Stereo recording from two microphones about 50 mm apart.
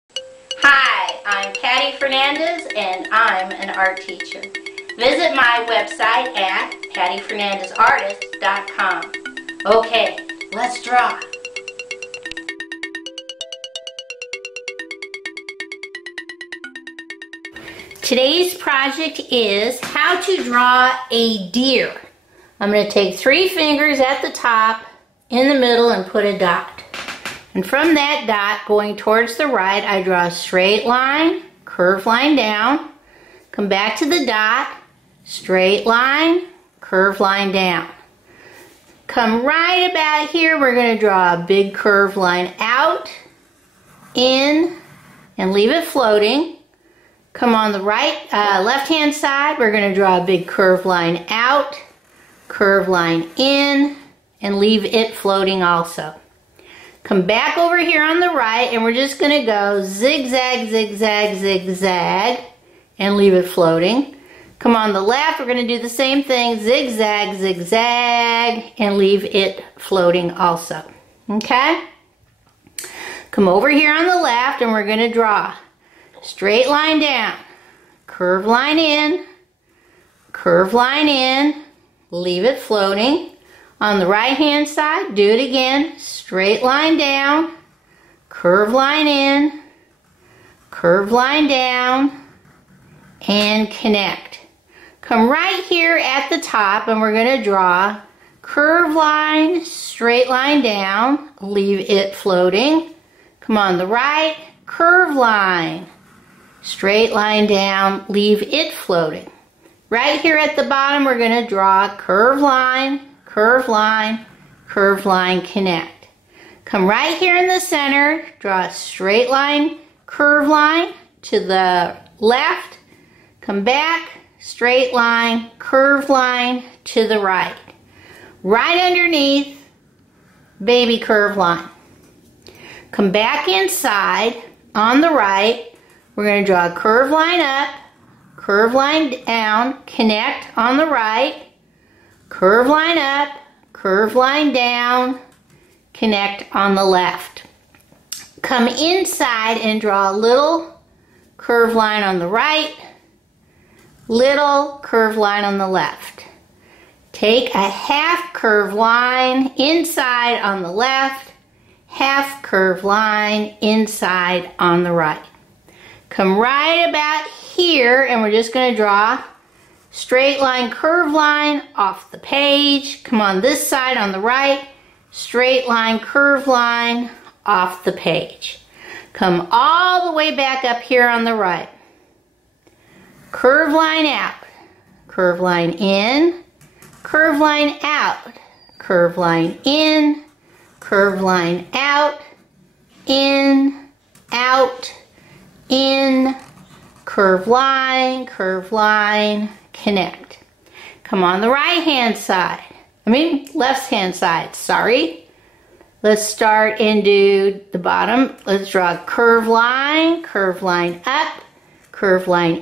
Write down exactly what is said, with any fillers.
Hi, I'm Patty Fernandez and I'm an art teacher. Visit my website at patty fernandez artist dot com. Okay, let's draw. Today's project is how to draw a deer. I'm going to take three fingers at the top, in the middle, and put a dot. And from that dot, going towards the right, I draw a straight line, curved line down, come back to the dot, straight line, curved line down. Come right about here, we're going to draw a big curved line out, in, and leave it floating. Come on the right, uh, left-hand side, we're going to draw a big curved line out, curved line in, and leave it floating also. Come back over here on the right, and we're just going to go zigzag, zigzag, zigzag, and leave it floating. Come on the left, we're going to do the same thing, zigzag, zigzag, and leave it floating also. Okay? Come over here on the left, and we're going to draw straight line down, curved line in, curved line in, leave it floating. On the right hand side, do it again, straight line down, curved line in, curved line down, and connect. Come right here at the top and we're going to draw curved line, straight line down, leave it floating. Come on the right, curved line, straight line down, leave it floating. Right here at the bottom, we're going to draw curved line, curved line, curved line, connect. Come right here in the center, draw a straight line, curved line to the left, come back, straight line, curved line to the right. Right underneath, baby curved line. Come back inside, on the right, we're going to draw a curved line up, curved line down, connect on the right, curved line up, curved line down, connect on the left. Come inside and draw a little curved line on the right, little curved line on the left. Take a half curved line inside on the left, half curved line inside on the right. Come right about here and we're just going to draw straight line, curved line off the page. Come on this side on the right, straight line, curved line off the page. Come all the way back up here on the right. Curved line out, curved line in, curved line out, curved line in, curved line out, in, out, in, curved line, curved line, connect. Come on the right hand side, I mean left hand side, sorry. Let's start and do the bottom. Let's draw a curved line, curved line up, curved line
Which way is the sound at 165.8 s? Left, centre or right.
Right.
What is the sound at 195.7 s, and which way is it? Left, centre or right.
A woman's voice, right.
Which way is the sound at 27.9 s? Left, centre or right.
Right.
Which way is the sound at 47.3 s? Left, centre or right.
Right.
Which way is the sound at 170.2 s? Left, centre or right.
Right.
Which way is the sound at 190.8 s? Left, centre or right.
Centre.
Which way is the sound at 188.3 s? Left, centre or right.
Centre.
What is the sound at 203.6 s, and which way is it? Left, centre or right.
A woman's voice, right.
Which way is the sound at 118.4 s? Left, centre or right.
Right.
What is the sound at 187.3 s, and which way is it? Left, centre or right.
Speech, right.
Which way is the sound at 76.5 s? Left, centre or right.
Right.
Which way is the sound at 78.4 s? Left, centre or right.
Right.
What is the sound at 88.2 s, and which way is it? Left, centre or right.
A woman's voice, right.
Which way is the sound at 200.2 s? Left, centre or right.
Right.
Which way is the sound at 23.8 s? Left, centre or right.
Right.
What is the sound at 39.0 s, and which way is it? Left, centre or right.
A woman's voice, right.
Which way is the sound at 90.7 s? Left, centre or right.
Right.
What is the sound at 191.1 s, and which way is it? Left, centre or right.
A woman's voice, right.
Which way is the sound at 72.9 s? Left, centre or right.
Right.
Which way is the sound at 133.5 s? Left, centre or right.
Right.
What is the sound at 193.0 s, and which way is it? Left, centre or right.
A woman's voice, right.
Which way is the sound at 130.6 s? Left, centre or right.
Right.